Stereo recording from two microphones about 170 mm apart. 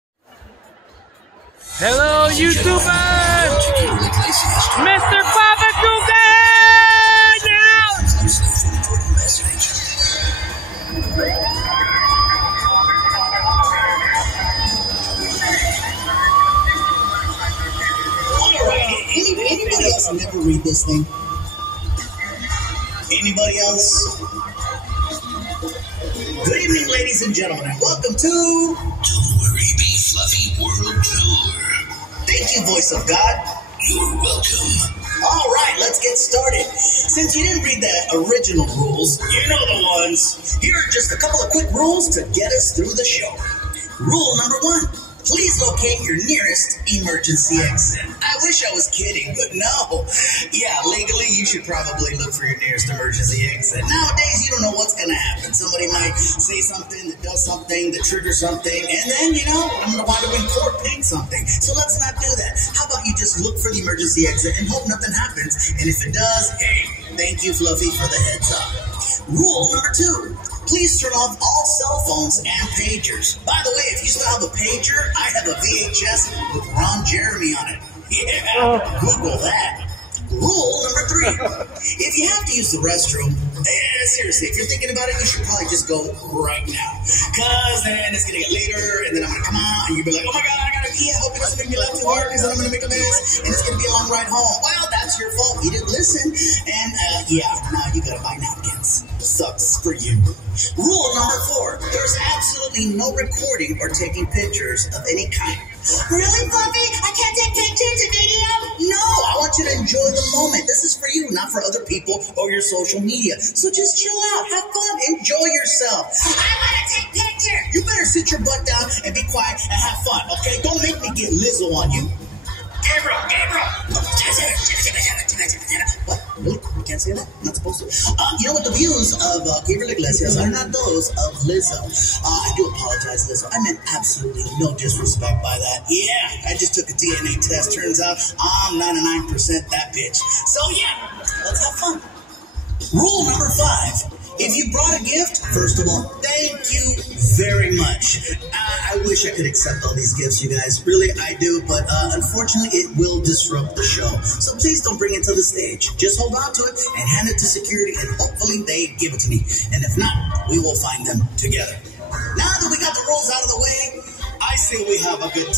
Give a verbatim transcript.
Hello, YouTubers! Mister Babatunga! Any, anybody else never read this thing? Anybody else? Good evening, ladies and gentlemen, and welcome to Don't Worry Be Fluffy World Tour. Thank you, Voice of God. You're welcome. All right, let's get started. Since you didn't read the original rules, you know the ones. Here are just a couple of quick rules to get us through the show. Rule number one. Please locate your nearest emergency exit. I wish I was kidding, but no. Yeah, legally, you should probably look for your nearest emergency exit. Nowadays, you don't know what's going to happen. Somebody might say something that does something, that triggers something, and then, you know, I'm going to wind up in court paying something. So let's not do that. How about you just look for the emergency exit and hope nothing happens, and if it does, hey, thank you, Fluffy, for the heads up. Rule number two. Please turn off all cell phones and pagers. By the way, if you still have a pager, I have a V H S with Ron Jeremy on it. Yeah, Google that. Rule number three. If you have to use the restroom, eh, seriously, if you're thinking about it, you should probably just go right now. Because then it's going to get later, and then I'm going to come out, and you'll be like, oh my God, I got to pee. I hope it doesn't make me laugh too hard, because then I'm going to make a mess, and it's going to be a long ride home. Well, that's your fault. You didn't listen. And, uh, yeah, now you got to buy napkins. Sucks for you. Rule number four. There's absolutely no recording or taking pictures of any kind. Really, Fluffy? I can't take pictures of video? No, I want you to enjoy the moment. This is for you, not for other people or your social media. So just chill out, have fun, enjoy yourself. I want to take pictures. You better sit your butt down and be quiet and have fun, okay? Don't make me get Lizzo on you. Gabriel, Gabriel. What? Really? You can't say that? I'm not supposed to. Um, you know what? The views of uh, Gabriel Iglesias are not those of Lizzo. Uh, I do apologize, Lizzo. I meant absolutely no disrespect by that. Yeah, I just took a D N A test. Turns out I'm ninety-nine percent that bitch. So yeah, let's have fun. Rule number five. If you brought a gift, first of all, thank you very much. I, I wish I could accept all these gifts, you guys. Really, I do, but uh, unfortunately, it will disrupt the show. So please don't bring it to the stage. Just hold on to it and hand it to security, and hopefully they give it to me. And if not, we will find them together. Now that we got the rules out of the way, I say we have a good time.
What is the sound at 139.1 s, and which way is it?
Speech, 65° left (ahead or behind).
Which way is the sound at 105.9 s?
65° left (ahead or behind).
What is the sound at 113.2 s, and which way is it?
Speech, 60° left (ahead or behind).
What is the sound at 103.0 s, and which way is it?
Speech, 60° left (ahead or behind).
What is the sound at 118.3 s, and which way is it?
Speech, 60° left (ahead or behind).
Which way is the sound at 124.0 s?
65° left (ahead or behind).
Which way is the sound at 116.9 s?
65° left (ahead or behind).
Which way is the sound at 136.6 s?
65° left (ahead or behind).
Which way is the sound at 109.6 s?
65° left (ahead or behind).